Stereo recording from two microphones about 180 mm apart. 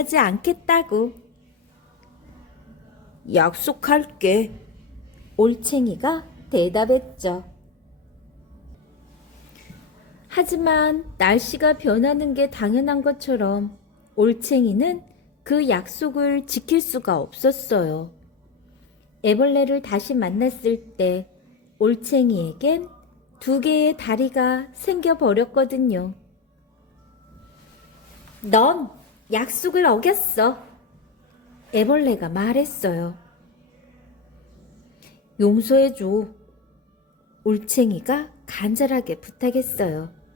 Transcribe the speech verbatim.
하지 않겠다고. 약속할게. 올챙이가 대답했죠. 하지만 날씨가 변하는 게 당연한 것처럼 올챙이는 그 약속을 지킬 수가 없었어요. 애벌레를 다시 만났을 때 올챙이에겐 두 개의 다리가 생겨버렸거든요. 넌 약속을 어겼어. 애벌레가 말했어요. 용서해줘. 올챙이가 간절하게 부탁했어요.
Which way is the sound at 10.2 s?
75° left (ahead or behind).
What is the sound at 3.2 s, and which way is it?
A woman's voice, 75° left (ahead or behind).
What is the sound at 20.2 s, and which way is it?
A woman's voice, 80° left.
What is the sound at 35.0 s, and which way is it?
Speech, 55° left (ahead or behind).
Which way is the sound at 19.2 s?
80° left.